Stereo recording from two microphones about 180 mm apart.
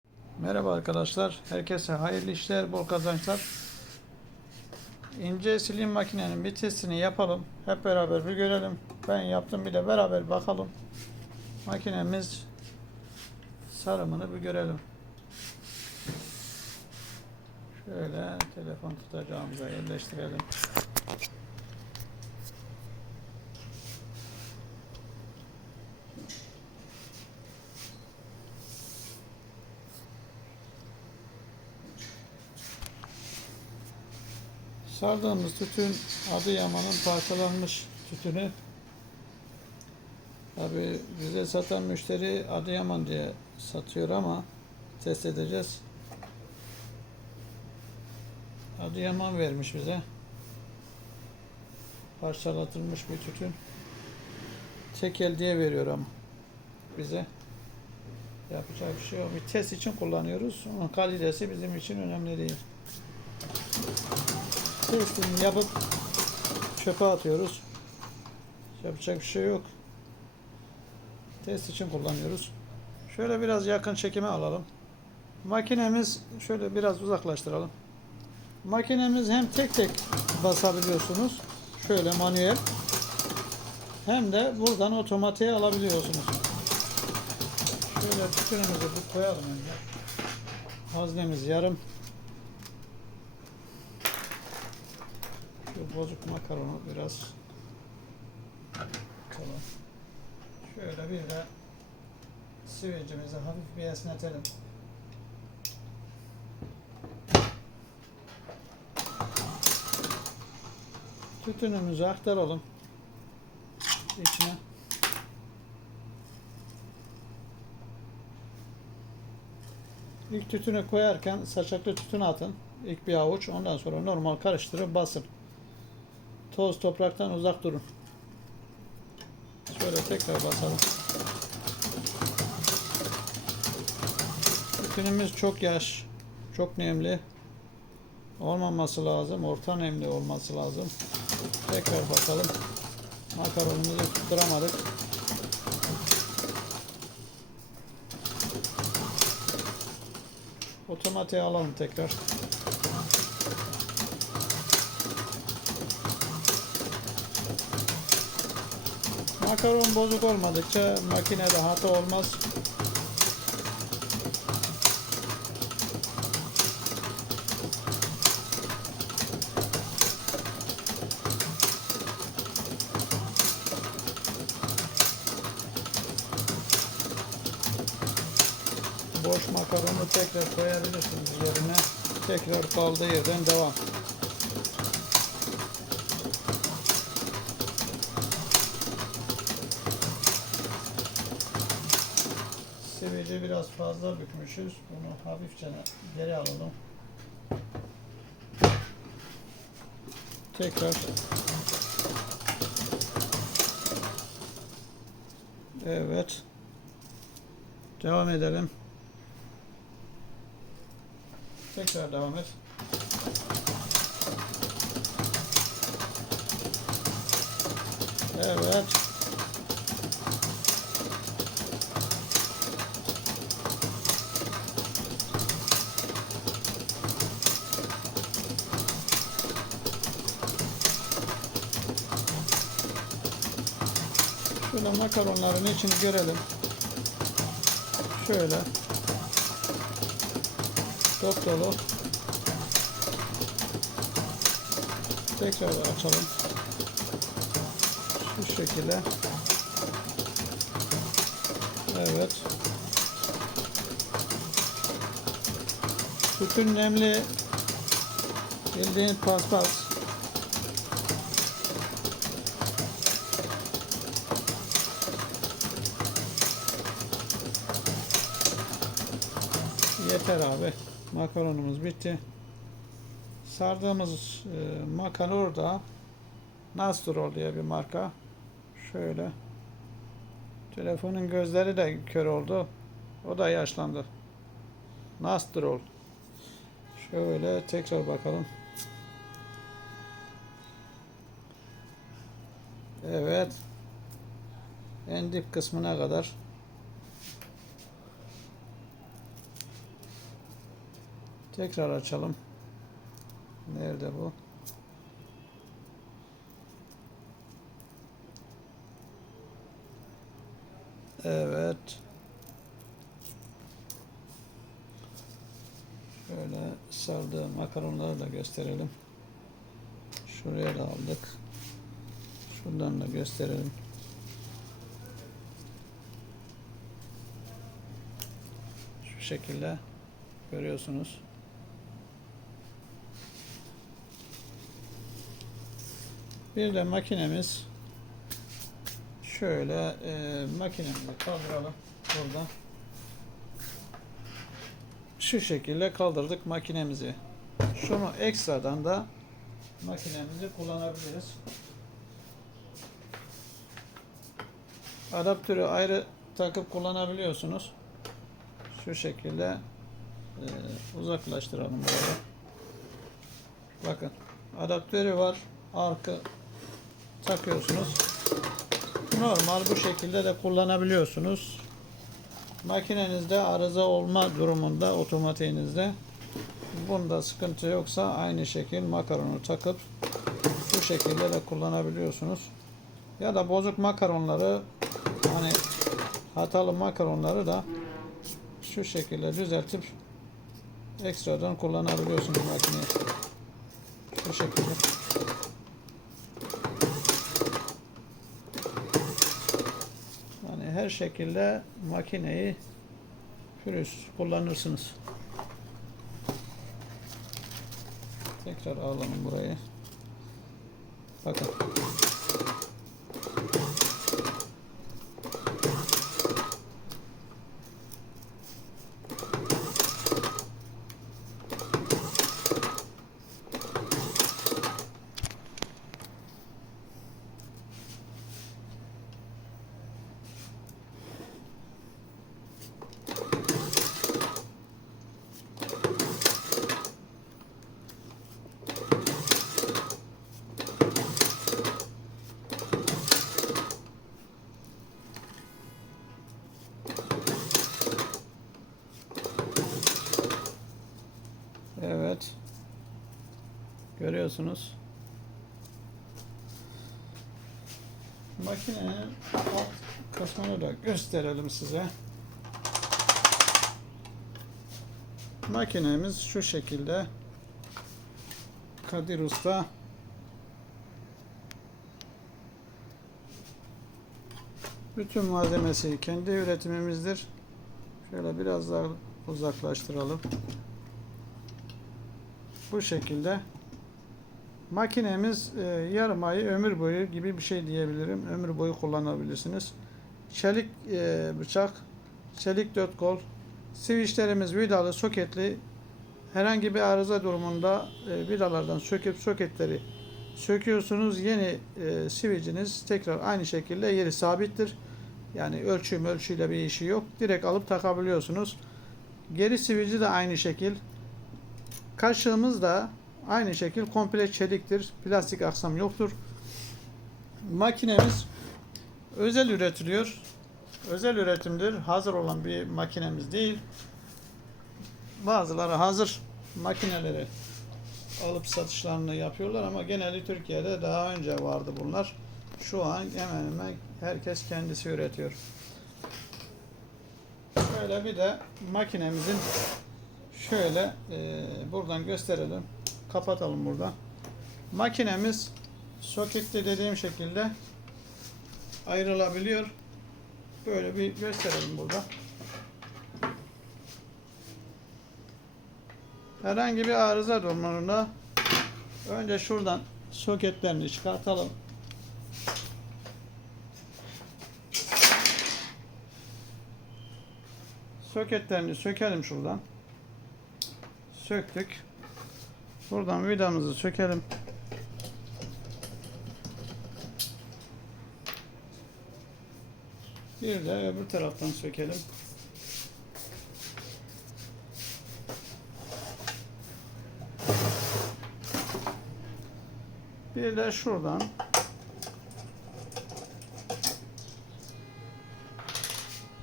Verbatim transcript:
Merhaba arkadaşlar. Herkese hayırlı işler, bol kazançlar. İnce silim makinenin bir testini yapalım. Hep beraber bir görelim. Ben yaptım, bir de beraber bakalım. Makinemiz sarımını bir görelim. Şöyle telefon tutacağımıza yerleştirelim. Sardığımız tütün Adıyaman'ın parçalanmış tütünü. Tabi bize satan müşteri Adıyaman diye satıyor ama test edeceğiz. Adıyaman vermiş bize. Parçalatılmış bir tütün. Tekel diye veriyor ama bize. Yapacak bir şey yok. Bir test için kullanıyoruz. Onun kalitesi bizim için önemli değil. Testini yapıp çöpe atıyoruz. Yapacak bir şey yok. Test için kullanıyoruz. Şöyle biraz yakın çekime alalım. Makinemiz şöyle biraz uzaklaştıralım. Makinemiz hem tek tek basabiliyorsunuz. Şöyle manuel. Hem de buradan otomatiğe alabiliyorsunuz. Şöyle tütünümüzü bir koyalım önce. Haznemiz yarım. Şu bozuk makaronu biraz tamam. Şöyle bir de sivilcimizi hafif bir esnetelim. Tütünümüzü aktaralım içine. İlk tütünü koyarken saçaklı tütün atın. İlk bir avuç, ondan sonra normal karıştırıp basın. Toz topraktan uzak durun. Şöyle tekrar basalım. Tütünümüz çok yaş, çok nemli olmaması lazım. Orta nemli olması lazım. Tekrar bakalım. Makaronumuzu tutturamadık. Otomatiğe alalım tekrar. Makaron bozuk olmadıkça makinede hata olmaz. Boş makaronu tekrar koyabilirsiniz üzerine. Tekrar kaldığı yerden devam. Sivici biraz fazla bükmüşüz. Bunu hafifçe geri alalım. Tekrar evet. Devam edelim. Tekrar devam et. Evet. Şöyle makaronların içini görelim. Şöyle. Top dolu. Tekrar açalım. Şu şekilde. Evet. Sütün nemli, bildiğin paspas. Yeter abi. Makaronumuz bitti. Sardığımız e, makarna orada. Nastrol diye bir marka. Şöyle. Telefonun gözleri de kör oldu. O da yaşlandı. Nastrol. Şöyle tekrar bakalım. Evet. En dip kısmına kadar. Tekrar açalım. Nerede bu? Evet. Şöyle sardığı makaronları da gösterelim. Şuraya da aldık. Şuradan da gösterelim. Şu şekilde görüyorsunuz. Bir de makinemiz şöyle e, makinemizi kaldıralım burada. Şu şekilde kaldırdık makinemizi. Şunu ekstradan da makinemizi kullanabiliriz. Adaptörü ayrı takıp kullanabiliyorsunuz. Şu şekilde e, uzaklaştıralım böyle. Bakın adaptörü var. Arka takıyorsunuz. Normal bu şekilde de kullanabiliyorsunuz. Makinenizde arıza olma durumunda otomatiğinizde bunda sıkıntı yoksa aynı şekil makaronu takıp bu şekilde de kullanabiliyorsunuz. Ya da bozuk makaronları, hani hatalı makaronları da şu şekilde düzeltip ekstradan kullanabiliyorsunuz makineyi. Şu şekilde. Yani her şekilde makineyi pürüzsüz kullanırsınız. Tekrar alalım burayı. Bakın. Evet. Görüyorsunuz. Makinenin alt kısmını da gösterelim size. Makinemiz şu şekilde. Kadir Usta bütün malzemesi kendi üretimimizdir. Şöyle biraz daha uzaklaştıralım. Bu şekilde makinemiz e, yarım ay ömür boyu gibi bir şey diyebilirim. Ömür boyu kullanabilirsiniz. Çelik e, bıçak, çelik dört kol, switchlerimiz vidalı, soketli. Herhangi bir arıza durumunda e, vidalardan söküp soketleri söküyorsunuz. Yeni e, switchiniz tekrar aynı şekilde yeri sabittir. Yani ölçü ölçüyle bir işi yok. Direkt alıp takabiliyorsunuz. Geri switch'i de aynı şekil. Kaşığımız da aynı şekil komple çeliktir. Plastik aksam yoktur. Makinemiz özel üretiliyor. Özel üretimdir. Hazır olan bir makinemiz değil. Bazıları hazır makineleri alıp satışlarını yapıyorlar ama geneli Türkiye'de daha önce vardı bunlar. Şu an hemen hemen herkes kendisi üretiyor. Şöyle bir de makinemizin şöyle e, buradan gösterelim. Kapatalım buradan. Makinemiz sokette dediğim şekilde ayrılabiliyor. Böyle bir gösterelim burada. Herhangi bir arıza durumunda önce şuradan soketlerini çıkartalım. Soketlerini sökelim şuradan. Söktük. Buradan vidamızı sökelim. Bir de öbür taraftan sökelim. Bir de şuradan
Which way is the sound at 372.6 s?
30° left (ahead or behind).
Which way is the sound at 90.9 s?
50° left (ahead or behind).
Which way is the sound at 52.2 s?
45° left (ahead or behind).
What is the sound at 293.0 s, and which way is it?
Speech, 20° left (ahead or behind).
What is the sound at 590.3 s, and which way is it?
Speech, 10° left (ahead or behind).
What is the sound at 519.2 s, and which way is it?
Speech, 5° left (ahead or behind).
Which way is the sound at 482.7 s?
10° left (ahead or behind).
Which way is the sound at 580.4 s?
35° left (ahead or behind).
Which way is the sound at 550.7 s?
45° left (ahead or behind).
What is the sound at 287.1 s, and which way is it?
Speech, 40° left (ahead or behind).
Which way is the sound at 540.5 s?
30° right (ahead or behind).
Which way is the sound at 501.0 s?
10° left (ahead or behind).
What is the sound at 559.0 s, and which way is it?
Speech, 15° right (ahead or behind).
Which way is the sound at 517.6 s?
20° right (ahead or behind).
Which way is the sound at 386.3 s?
30° left (ahead or behind).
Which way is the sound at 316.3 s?
40° left (ahead or behind).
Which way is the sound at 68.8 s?
40° left (ahead or behind).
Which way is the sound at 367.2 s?
15° left (ahead or behind).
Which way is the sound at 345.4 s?
15° left (ahead or behind).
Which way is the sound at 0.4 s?
5° left (ahead or behind).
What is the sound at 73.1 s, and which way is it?
Speech, centre (ahead or behind).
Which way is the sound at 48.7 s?
40° left (ahead or behind).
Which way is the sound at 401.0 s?
50° left (ahead or behind).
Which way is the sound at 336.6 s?
35° left (ahead or behind).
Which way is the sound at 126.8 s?
45° left (ahead or behind).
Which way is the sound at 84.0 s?
35° left (ahead or behind).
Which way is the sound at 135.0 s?
40° left (ahead or behind).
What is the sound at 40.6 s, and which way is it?
Speech, 30° left (ahead or behind).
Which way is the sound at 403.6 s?
35° left (ahead or behind).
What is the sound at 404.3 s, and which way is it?
Speech, 55° left (ahead or behind).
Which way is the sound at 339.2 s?
20° left (ahead or behind).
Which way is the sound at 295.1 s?
20° left (ahead or behind).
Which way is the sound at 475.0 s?
10° left (ahead or behind).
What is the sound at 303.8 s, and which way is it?
Speech, 20° left (ahead or behind).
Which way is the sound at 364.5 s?
15° left (ahead or behind).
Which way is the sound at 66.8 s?
35° left (ahead or behind).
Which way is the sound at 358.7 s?
20° left (ahead or behind).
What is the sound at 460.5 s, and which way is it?
Speech, 50° right (ahead or behind).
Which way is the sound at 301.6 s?
20° left (ahead or behind).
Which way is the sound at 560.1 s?
35° left (ahead or behind).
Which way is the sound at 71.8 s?
40° left (ahead or behind).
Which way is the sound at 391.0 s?
30° left (ahead or behind).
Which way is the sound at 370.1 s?
35° left (ahead or behind).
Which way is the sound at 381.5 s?
20° left (ahead or behind).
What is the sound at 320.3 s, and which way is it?
Speech, 35° left (ahead or behind).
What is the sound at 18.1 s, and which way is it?
Speech, 10° right (ahead or behind).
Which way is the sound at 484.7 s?
10° left (ahead or behind).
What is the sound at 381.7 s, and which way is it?
Speech, 20° left (ahead or behind).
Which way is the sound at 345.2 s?
30° left (ahead or behind).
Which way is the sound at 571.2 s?
15° right (ahead or behind).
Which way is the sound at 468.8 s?
25° right (ahead or behind).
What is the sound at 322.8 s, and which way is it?
Speech, 25° left (ahead or behind).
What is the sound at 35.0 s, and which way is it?
Speech, 30° left (ahead or behind).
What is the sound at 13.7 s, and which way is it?
Speech, 10° right (ahead or behind).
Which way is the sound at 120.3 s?
30° left (ahead or behind).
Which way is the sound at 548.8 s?
35° left (ahead or behind).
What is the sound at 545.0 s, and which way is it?
Speech, 10° left (ahead or behind).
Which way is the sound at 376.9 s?
20° left (ahead or behind).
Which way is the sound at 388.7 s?
30° left (ahead or behind).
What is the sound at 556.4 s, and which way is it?
Speech, 5° left (ahead or behind).